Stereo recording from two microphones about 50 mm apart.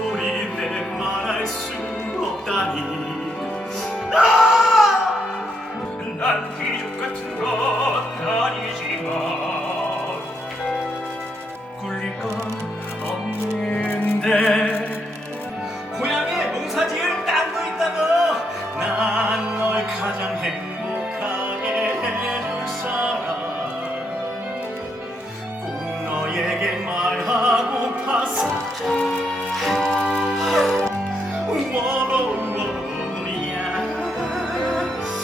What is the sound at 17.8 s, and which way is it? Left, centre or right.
Music, centre.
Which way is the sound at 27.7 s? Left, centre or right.
Right.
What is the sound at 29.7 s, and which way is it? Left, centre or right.
Music, centre.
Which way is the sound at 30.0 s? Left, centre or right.
Centre.